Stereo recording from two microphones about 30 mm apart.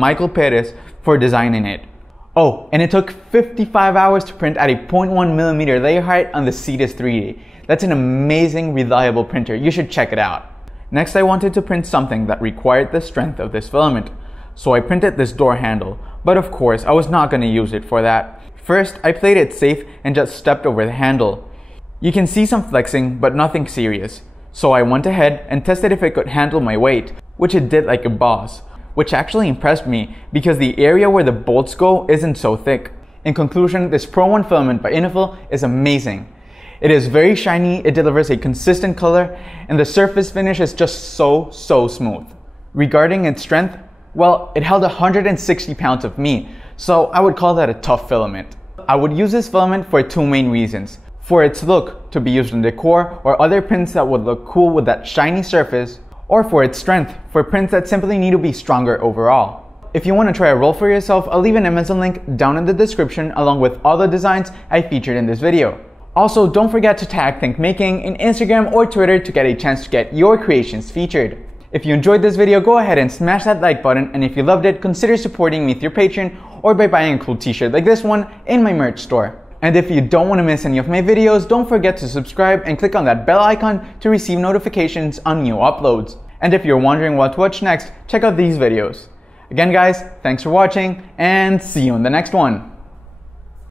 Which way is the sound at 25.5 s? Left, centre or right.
Left.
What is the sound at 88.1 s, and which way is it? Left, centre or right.
Speech, left.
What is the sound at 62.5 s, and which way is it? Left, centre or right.
Speech, centre.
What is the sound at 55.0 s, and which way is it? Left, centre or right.
Speech, centre.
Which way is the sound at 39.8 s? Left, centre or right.
Centre.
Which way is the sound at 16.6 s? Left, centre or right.
Left.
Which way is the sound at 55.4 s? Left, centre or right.
Centre.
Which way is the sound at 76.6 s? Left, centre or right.
Centre.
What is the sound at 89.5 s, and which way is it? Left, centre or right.
A man's voice, left.